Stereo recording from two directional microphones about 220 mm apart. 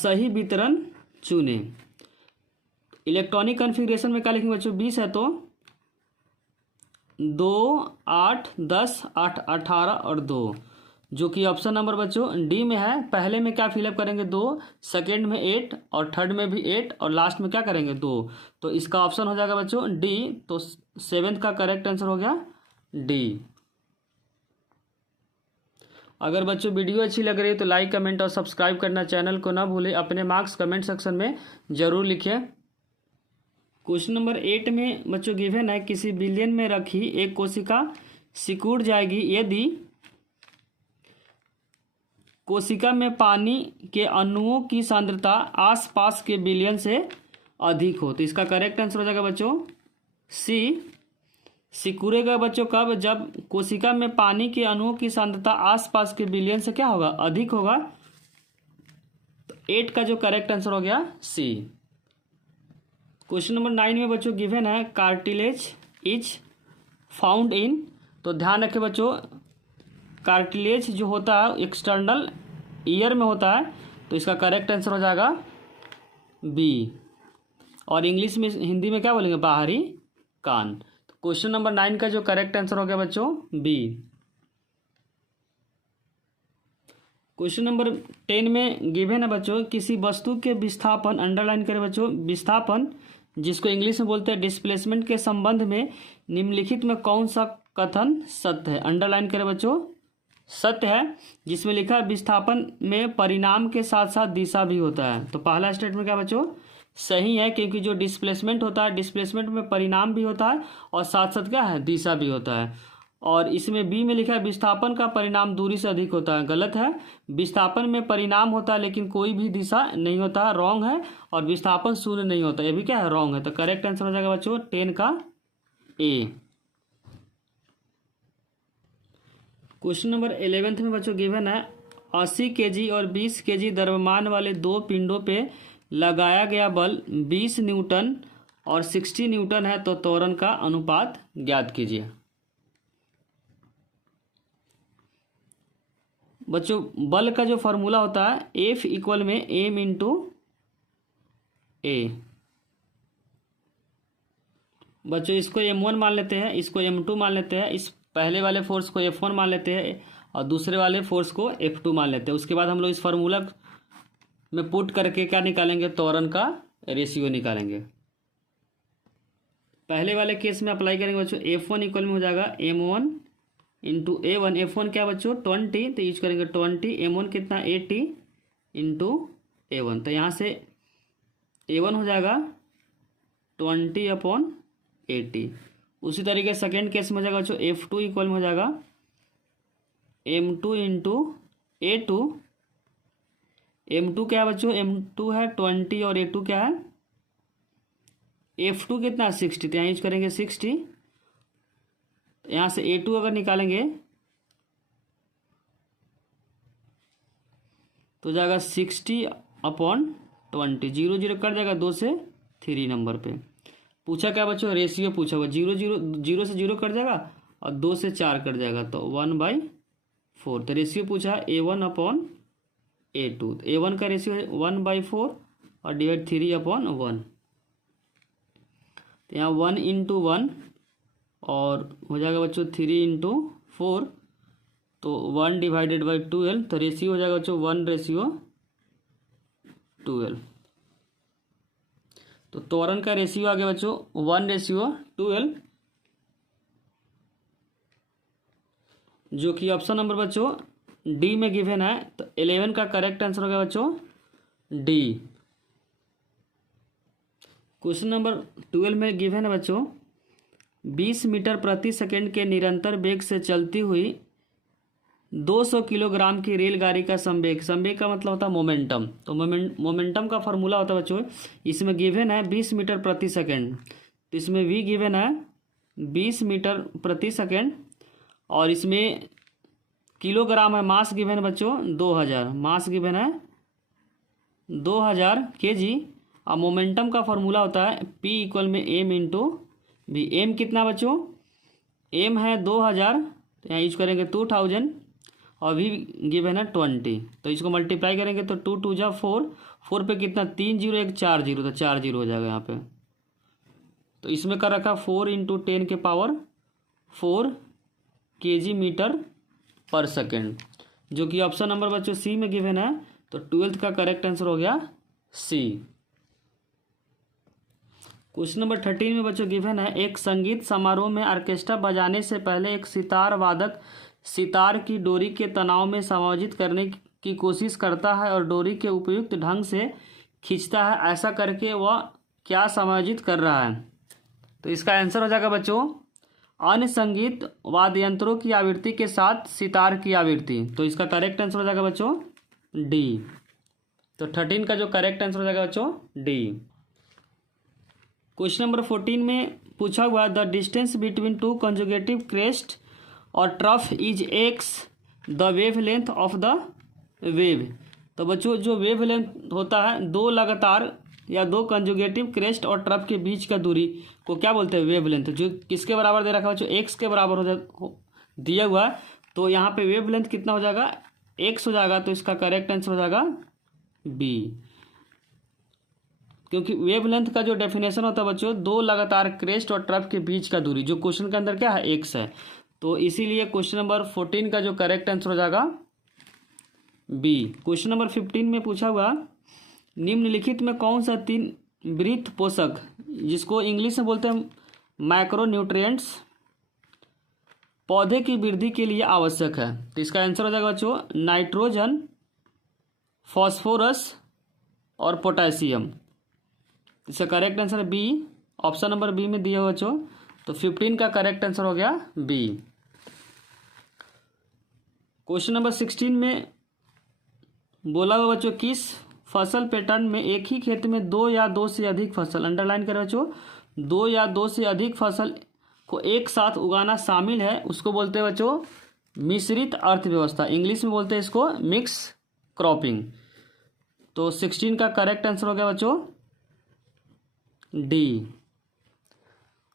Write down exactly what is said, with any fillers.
सही वितरण चुने। इलेक्ट्रॉनिक कॉन्फ़िगरेशन में क्या लिखेंगे बच्चों, बीस है तो दो, आठ, दस, आठ, अठारह और दो, जो कि ऑप्शन नंबर बच्चों डी में है। पहले में क्या फिलअप करेंगे, दो, सेकेंड में एट और थर्ड में भी एट और लास्ट में क्या करेंगे, दो। तो इसका ऑप्शन हो जाएगा बच्चों डी। तो सेवेंथ का करेक्ट आंसर हो गया डी। अगर बच्चों वीडियो अच्छी लग रही है तो लाइक, कमेंट और सब्सक्राइब करना चैनल को ना भूलें। अपने मार्क्स कमेंट सेक्शन में जरूर लिखिए। क्वेश्चन नंबर एट में बच्चों गिवन है, किसी बिलियन में रखी एक कोशिका सिकुड़ जाएगी यदि कोशिका में पानी के अणुओं की सांद्रता आसपास के बिलियन से अधिक हो। तो इसका करेक्ट आंसर हो जाएगा बच्चों सी। सिकुड़ेगा बच्चों कब, जब कोशिका में पानी के अणुओं की सांद्रता आसपास के बिलियन से क्या होगा, अधिक होगा। तो एट का जो करेक्ट आंसर हो गया सी। क्वेश्चन नंबर नाइन में बच्चों गिवन है, कार्टिलेज इज फाउंड इन। तो ध्यान रखें बच्चों, कार्टिलेज जो होता है एक्सटर्नल ईयर में होता है। तो इसका करेक्ट आंसर हो जाएगा बी। और इंग्लिश में, हिंदी में क्या बोलेंगे, बाहरी कान। तो क्वेश्चन नंबर नाइन का जो करेक्ट आंसर हो गया बच्चों बी। क्वेश्चन नंबर टेन में गिवन है बच्चों, किसी वस्तु के विस्थापन, अंडरलाइन करें बच्चों, विस्थापन जिसको इंग्लिश में बोलते हैं डिस्प्लेसमेंट के संबंध में निम्नलिखित में कौन सा कथन सत्य है। अंडरलाइन करें बच्चों, सत्य है, जिसमें लिखा है विस्थापन में परिणाम के साथ साथ दिशा भी होता है। तो पहला स्टेटमेंट क्या बच्चों, सही है, क्योंकि जो डिस्प्लेसमेंट होता है, डिस्प्लेसमेंट में परिणाम भी होता है और साथ साथ क्या है, दिशा भी होता है। और इसमें बी में लिखा है विस्थापन का परिणाम दूरी से अधिक होता है। गलत है, विस्थापन में परिणाम होता है लेकिन कोई भी दिशा नहीं होता है, रॉन्ग है। और विस्थापन शून्य नहीं होता, ये भी क्या है, रॉन्ग है। तो करेक्ट आंसर हो जाएगा बच्चों टेन का ए। क्वेश्चन नंबर इलेवेंथ में बच्चों गिवन है, अस्सी केजी और बीस केजी द्रव्यमान वाले दो पिंडों पे लगाया गया बल बीस न्यूटन और साठ न्यूटन है, तो त्वरण का अनुपात ज्ञात कीजिए। बच्चों बल का जो फॉर्मूला होता है, एफ इक्वल में एम इंटू ए। बच्चों इसको एम वन मान लेते हैं, इसको एम टू मान लेते हैं, इस पहले वाले फोर्स को एफ वन मान लेते हैं और दूसरे वाले फोर्स को एफ टू मान लेते हैं। उसके बाद हम लोग इस फार्मूला में पुट करके क्या निकालेंगे, त्वरण का रेशियो निकालेंगे। पहले वाले केस में अप्लाई करेंगे बच्चों, एफ वन इक्वल में हो जाएगा एम वन इंटू ए वन। एफ वन क्या बच्चों ट्वेंटी, तो यूज करेंगे ट्वेंटी, एम वन कितना एटी इंटू ए वन। तो यहाँ से ए वन हो जाएगा ट्वेंटी अपॉन एटी। उसी तरीके सेकेंड केस में हो जाएगा बच्चों, एफ टू इक्वल में हो जाएगा M two into A to. M to क्या है बच्चों, एम टू है ट्वेंटी और ए टू क्या है, एफ टू कितना सिक्सटी, तो यहाँ यूज करेंगे सिक्सटी। यहाँ से ए टू अगर निकालेंगे तो जाएगा sixty upon twenty, zero zero cut जाएगा दो से थ्री नंबर पे। पूछा क्या बच्चों, रेशियो पूछा हुआ, जीरो जीरो जीरो से जीरो कट जाएगा और दो से चार कट जाएगा तो वन बाई फोर। तो रेशियो पूछा ए one upon A to. A one का रेशियो है वन बाई फोर और डिवाइड थ्री अपॉन वन। तो यहाँ वन इंटू वन और हो जाएगा बच्चों थ्री इंटू फोर, तो वन डिवाइडेड बाई ट्वेल्व, तो रेशियो हो जाएगा बच्चों वन रेशियो ट्वेल्व। तो त्वरण का रेशियो आ गया बच्चों वन रेशियो ट्वेल्व, जो कि ऑप्शन नंबर बच्चों डी में गिवन है। तो इलेवन का करेक्ट आंसर हो गया बच्चों डी। क्वेश्चन नंबर ट्वेल्व में गिवन है बच्चों बीस मीटर प्रति सेकंड के निरंतर वेग से चलती हुई दो सौ किलोग्राम की रेलगाड़ी का संवेग, संवेग का मतलब होता है मोमेंटम। तो मोमेंट मोमेंटम का फॉर्मूला होता है बच्चों, इसमें गिवन है बीस मीटर प्रति सेकंड, तो इसमें वी गिवन है बीस मीटर प्रति सेकंड और इसमें किलोग्राम है, मास गिवन है बच्चों दो हज़ार, मास गिवन है दो हज़ार के जी। और मोमेंटम का फॉर्मूला होता है P इक्वल में एम इंटू वी। एम कितना बच्चों, एम है दो हज़ार, तो यहाँ यूज करेंगे टू थाउजेंड और वी गिवन है ट्वेंटी, तो इसको मल्टीप्लाई करेंगे तो टू टू जा फोर, फोर पे कितना तीन जीरो एक चार जीरो, तो चार जीरो हो जाएगा यहाँ पे। तो इसमें कर रखा फोर इंटू टेन के पावर फोर के जी मीटर पर सेकेंड, जो कि ऑप्शन नंबर बच्चों सी में गिवन है। तो ट्वेल्थ का करेक्ट आंसर हो गया सी। क्वेश्चन नंबर थर्टीन में बच्चों गिवन है एक संगीत समारोह में ऑर्केस्ट्रा बजाने से पहले एक सितार वादक सितार की डोरी के तनाव में समायोजित करने की कोशिश करता है और डोरी के उपयुक्त ढंग से खींचता है, ऐसा करके वह क्या समायोजित कर रहा है। तो इसका आंसर हो जाएगा बच्चों अन्य संगीत वाद्य यंत्रों की आवृत्ति के साथ सितार की आवृत्ति। तो इसका करेक्ट आंसर हो जाएगा बच्चों डी। तो थर्टीन का जो करेक्ट आंसर हो जाएगा बच्चों डी। क्वेश्चन नंबर फोर्टीन में पूछा हुआ the distance between two conjugative crest और trough is x the wave length of the wave. तो बच्चों जो वेव लेंथ होता है दो लगातार या दो कंजुगेटिव क्रेस्ट और ट्रफ के बीच का दूरी को क्या बोलते हैं, वेव लेंथ। जो किसके बराबर दे रखा है बच्चों, एक्स के बराबर हो जा दिया हुआ है, तो यहाँ पे वेव लेंथ कितना हो जाएगा, एक्स हो जाएगा। तो इसका करेक्ट आंसर हो जाएगा बी, क्योंकि वेव लेंथ का जो डेफिनेशन होता है बच्चों दो लगातार क्रेस्ट और ट्रफ के बीच का दूरी, जो क्वेश्चन के अंदर क्या है एक्स है। तो इसीलिए क्वेश्चन नंबर फोर्टीन का जो करेक्ट आंसर हो जाएगा बी। क्वेश्चन नंबर फिफ्टीन में पूछा हुआ निम्नलिखित में कौन सा तीन वृत्त पोषक, जिसको इंग्लिश में बोलते हैं माइक्रो न्यूट्रिएंट्स, पौधे की वृद्धि के लिए आवश्यक है। तो इसका आंसर हो जाएगा बच्चों नाइट्रोजन, फॉस्फोरस और पोटेशियम। इसका करेक्ट आंसर है बी, ऑप्शन नंबर बी में दिया हुआ बच्चों। तो फिफ्टीन का करेक्ट आंसर हो गया बी। क्वेश्चन नंबर सिक्सटीन में बोला हुआ बच्चों किस फसल पैटर्न में एक ही खेत में दो या दो से अधिक फसल, अंडरलाइन करें बच्चों, दो या दो से अधिक फसल को एक साथ उगाना शामिल है, उसको बोलते हैं बच्चों मिश्रित अर्थव्यवस्था। इंग्लिश में बोलते हैं इसको मिक्स क्रॉपिंग। तो सिक्सटीन का करेक्ट आंसर हो गया बच्चों डी।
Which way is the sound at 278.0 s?
30° right (ahead or behind).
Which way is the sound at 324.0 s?
20° right (ahead or behind).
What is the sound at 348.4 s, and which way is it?
A man's voice, 30° right (ahead or behind).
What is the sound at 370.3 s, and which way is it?
Speech, 30° right (ahead or behind).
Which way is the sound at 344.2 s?
20° right (ahead or behind).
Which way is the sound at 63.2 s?
35° right (ahead or behind).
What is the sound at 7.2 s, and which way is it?
Speech, 30° right (ahead or behind).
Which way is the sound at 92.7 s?
30° right (ahead or behind).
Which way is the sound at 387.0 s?
25° right (ahead or behind).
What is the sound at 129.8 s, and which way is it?
Speech, 35° right (ahead or behind).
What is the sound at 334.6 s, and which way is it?
Speech, 10° right (ahead or behind).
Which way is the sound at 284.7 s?
35° right (ahead or behind).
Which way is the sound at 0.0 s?
35° right (ahead or behind).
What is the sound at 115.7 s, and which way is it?
Speech, 30° right (ahead or behind).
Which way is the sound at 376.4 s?
30° right (ahead or behind).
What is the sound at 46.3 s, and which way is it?
Speech, 30° right (ahead or behind).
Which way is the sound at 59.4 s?
35° right (ahead or behind).